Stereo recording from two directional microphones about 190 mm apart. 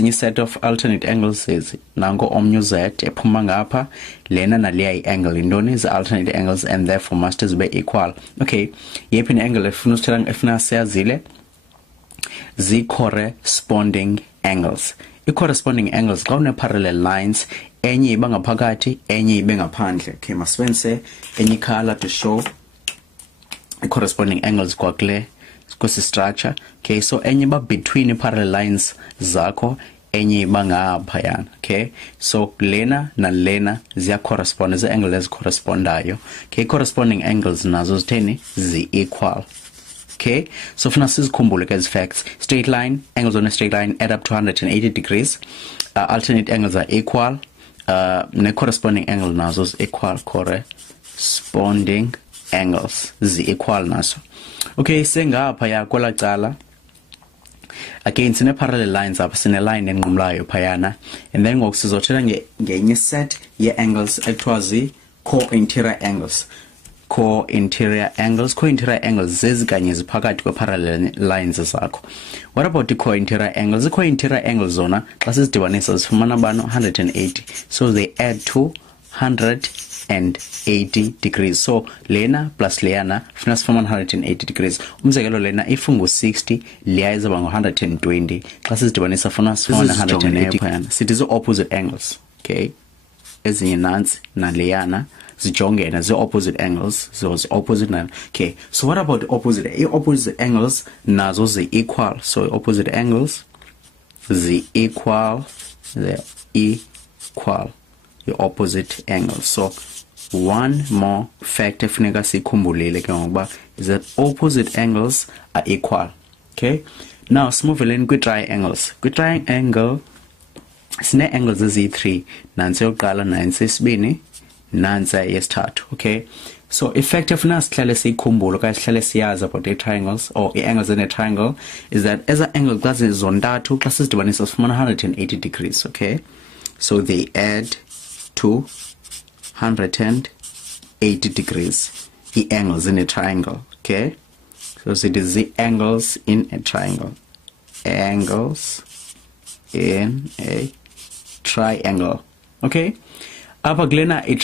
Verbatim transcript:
i-set of alternate angles says nango omnye z ephuma ngapha lena naleya i-angle intoni zi-alternate angles and therefore must zibe equal. Okay, yephi ne-angle efuna usithela efuna siyazile zi-corresponding angles. I-corresponding angles xa une-parallel lines enye iba ngaphakathi enye ibe ngaphandle. Okay, masebenzise enye color to show i-corresponding angles kwakule kwesi structure. Okay, so enye iba between parallel lines zakho enye iba ngapha yana. Okay, so lena na lena ziya correspond ze angle ezi correspondayo. Okay, corresponding angles nazo zitheni zi equal. Okay, so funa sizikhumbule ke ezi facts. Straight line, angles on a straight line add up to one hundred eighty degrees. Uh, alternate angles are equal. Uh, ne corresponding angle nazo is equal. Corresponding angles zi equal naso. Okay, sengapha ya kwela cala again sine parallel lines apha sine line enqumlayo phayana, and then ngoku sizothela ngenye set ye angles ekuthiwa zi co-interior angles. Co-interior angles, co-interior angles zezi kanye ziphakathi kwe parallel lines zakho. What about the co-interior angles? The co-interior angles zona xa sizidibanisa zifumana bano one hundred eighty, so they add to one hundred eighty degrees. So lena plus lena funa sifumana one hundred eighty degrees. Umzekelo lena ifungu sixty leya izaba ngo one hundred twenty. Xa sizidibanisa funa sifumana one hundred eighty phayana. Sithi zi opposite angles. Okay, ezinye nansi na leyana zijongena zi opposite angles, so zi opposite na. Okay, so what about the opposite? The opposite angles nazo zi equal. So opposite angles zi equal, the equal the opposite angles. So one more factor funeka sikhumbulile ke ngoba is that opposite angles are equal. Okay, now smooth line kwi triangles. Kwi triangle sine angles ezi three, nansi yokuqala nansi sibini nansi yesithathu. Okay, so effective na sihlale sikhumbula okanye sihlale siyazi about the triangles or the angles in a triangle is that as an angle xa zizontathu xa sizidibanisa sifumana one hundred eighty degrees. Okay, so they add to one hundred eighty degrees the angles in a triangle. Okay, so it is the angles in a triangle. Angles in a triangle. Okay, apa glena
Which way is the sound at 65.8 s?
10° left (ahead or behind).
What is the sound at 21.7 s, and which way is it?
Speech, 30° left (ahead or behind).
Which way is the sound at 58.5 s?
30° left (ahead or behind).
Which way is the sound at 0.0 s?
30° left (ahead or behind).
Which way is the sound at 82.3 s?
25° left (ahead or behind).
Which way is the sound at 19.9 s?
10° left (ahead or behind).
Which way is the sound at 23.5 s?
20° left (ahead or behind).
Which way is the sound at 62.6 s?
15° left (ahead or behind).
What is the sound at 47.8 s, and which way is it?
Speech, 30° left (ahead or behind).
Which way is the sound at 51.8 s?
30° left (ahead or behind).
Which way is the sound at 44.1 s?
30° left (ahead or behind).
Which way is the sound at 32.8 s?
20° left (ahead or behind).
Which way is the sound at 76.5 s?
15° left (ahead or behind).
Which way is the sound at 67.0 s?
25° left (ahead or behind).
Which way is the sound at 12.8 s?
30° left (ahead or behind).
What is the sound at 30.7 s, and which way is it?
Speech, 30° left (ahead or behind).